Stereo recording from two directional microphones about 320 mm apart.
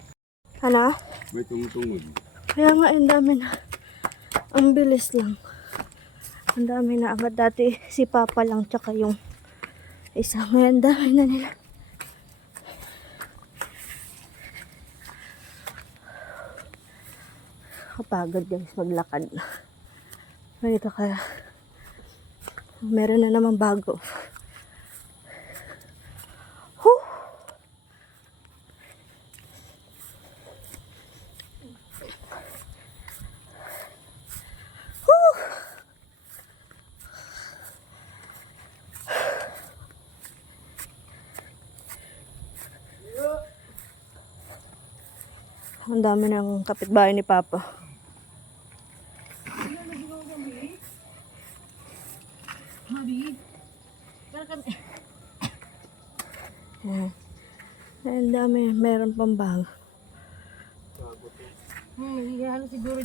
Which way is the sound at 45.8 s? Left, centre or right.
Centre.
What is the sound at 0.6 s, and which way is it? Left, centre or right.
Speech, centre.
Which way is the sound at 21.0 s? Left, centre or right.
Centre.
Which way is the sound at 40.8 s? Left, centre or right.
Right.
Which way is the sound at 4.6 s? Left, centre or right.
Centre.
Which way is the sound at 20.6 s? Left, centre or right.
Centre.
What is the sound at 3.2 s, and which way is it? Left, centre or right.
Speech, centre.